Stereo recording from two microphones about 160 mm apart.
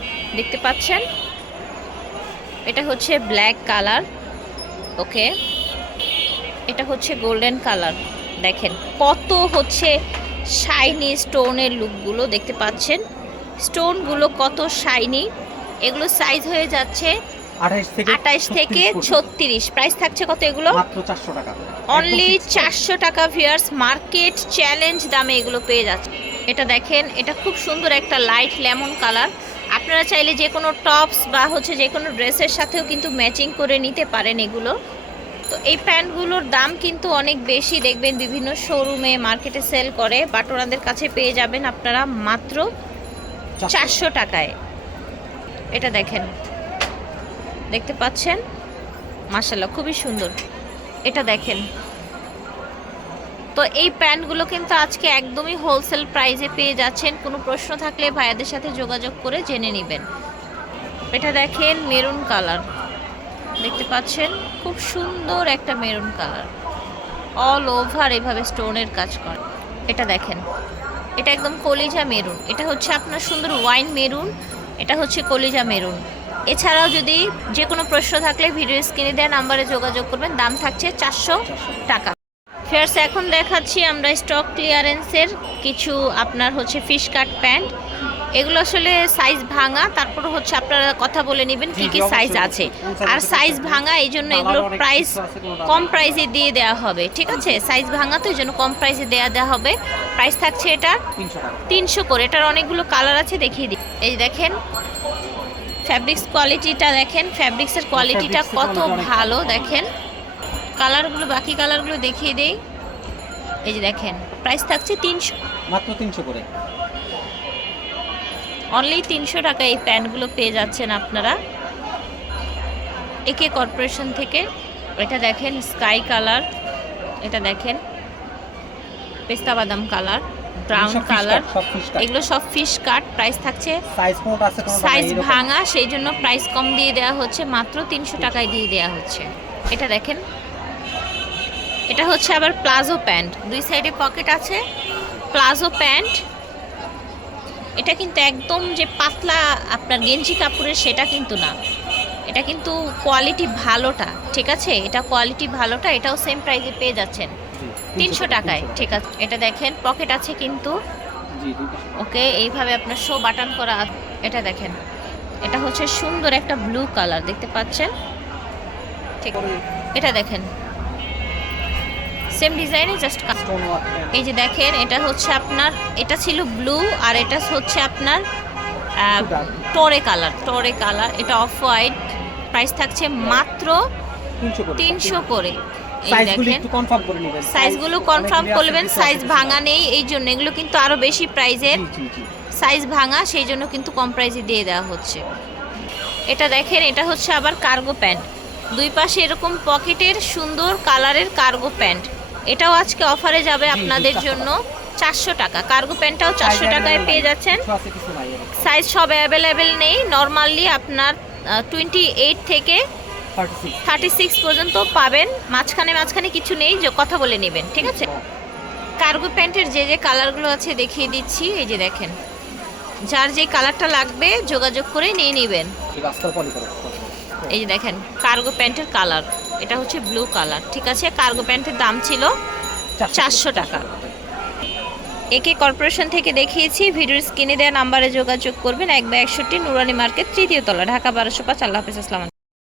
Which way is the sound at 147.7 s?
Centre (ahead or behind).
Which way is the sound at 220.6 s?
5° right (ahead or behind).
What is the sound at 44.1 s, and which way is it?
A woman's voice, 10° left (ahead or behind).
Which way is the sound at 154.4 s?
5° left (ahead or behind).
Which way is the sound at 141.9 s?
5° left (ahead or behind).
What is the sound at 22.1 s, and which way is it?
A woman's voice, 5° left (ahead or behind).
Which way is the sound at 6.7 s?
10° left (ahead or behind).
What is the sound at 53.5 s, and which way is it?
A woman's voice, 10° left (ahead or behind).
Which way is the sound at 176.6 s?
5° right (ahead or behind).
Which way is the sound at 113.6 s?
5° right (ahead or behind).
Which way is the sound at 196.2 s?
5° left (ahead or behind).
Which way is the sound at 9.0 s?
20° left (ahead or behind).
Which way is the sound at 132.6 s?
Centre (ahead or behind).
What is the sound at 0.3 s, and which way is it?
Speech, 10° left (ahead or behind).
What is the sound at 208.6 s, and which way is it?
Speech, 5° left (ahead or behind).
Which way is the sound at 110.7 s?
5° right (ahead or behind).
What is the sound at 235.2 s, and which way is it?
Speech, centre (ahead or behind).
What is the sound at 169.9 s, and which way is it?
Speech, centre (ahead or behind).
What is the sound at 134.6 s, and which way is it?
A woman's voice, 5° right (ahead or behind).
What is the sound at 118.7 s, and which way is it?
A woman's voice, centre (ahead or behind).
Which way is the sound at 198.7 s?
Centre (ahead or behind).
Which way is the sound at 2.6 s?
5° left (ahead or behind).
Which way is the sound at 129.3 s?
5° right (ahead or behind).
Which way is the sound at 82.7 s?
Centre (ahead or behind).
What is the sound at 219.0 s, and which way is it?
A woman's voice, 5° right (ahead or behind).